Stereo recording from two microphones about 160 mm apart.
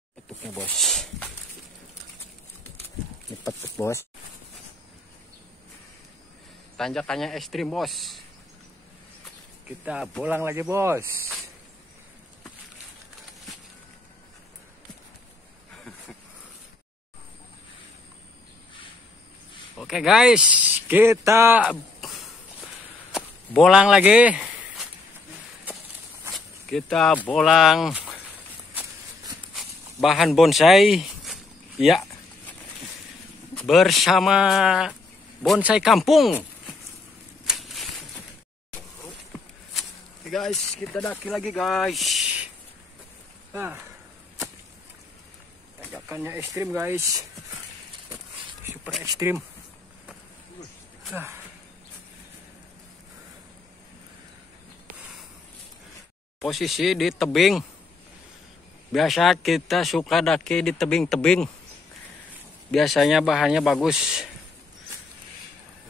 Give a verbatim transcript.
Petuknya bos. Ini petuk bos. Tanjakannya ekstrim bos. Kita bolang lagi bos. Oke guys, kita bolang lagi. Kita bolang bahan bonsai ya, bersama bonsai kampung. Oke guys, kita daki lagi guys. Ah, tanjakannya ekstrim guys, super ekstrim. Ah. Posisi di tebing. Biasa kita suka daki di tebing-tebing. Biasanya bahannya bagus.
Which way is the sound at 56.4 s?
Centre (ahead or behind).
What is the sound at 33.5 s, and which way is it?
Speech, 5° left (ahead or behind).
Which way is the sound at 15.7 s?
5° left (ahead or behind).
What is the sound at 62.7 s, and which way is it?
Speech, centre (ahead or behind).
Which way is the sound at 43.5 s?
10° right (ahead or behind).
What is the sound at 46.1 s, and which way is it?
Speech, 15° right (ahead or behind).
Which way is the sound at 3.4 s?
15° left (ahead or behind).